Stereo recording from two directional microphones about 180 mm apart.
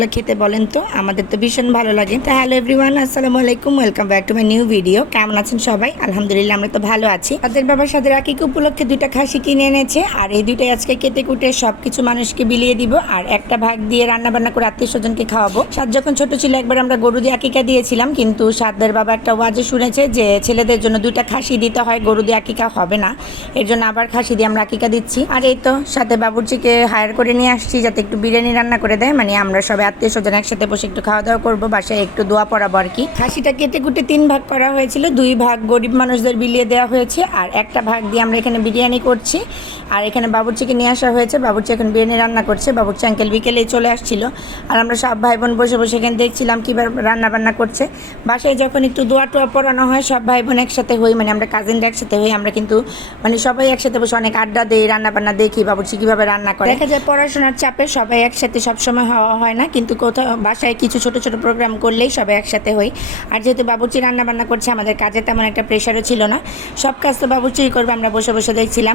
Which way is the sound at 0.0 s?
45° left (ahead or behind).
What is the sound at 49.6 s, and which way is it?
A woman's voice, 25° left (ahead or behind).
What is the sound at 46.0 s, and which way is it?
A woman's voice, 30° left (ahead or behind).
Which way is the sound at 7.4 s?
45° left (ahead or behind).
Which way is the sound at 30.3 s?
30° left (ahead or behind).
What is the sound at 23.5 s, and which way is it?
A woman's voice, 30° left (ahead or behind).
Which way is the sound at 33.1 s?
45° left (ahead or behind).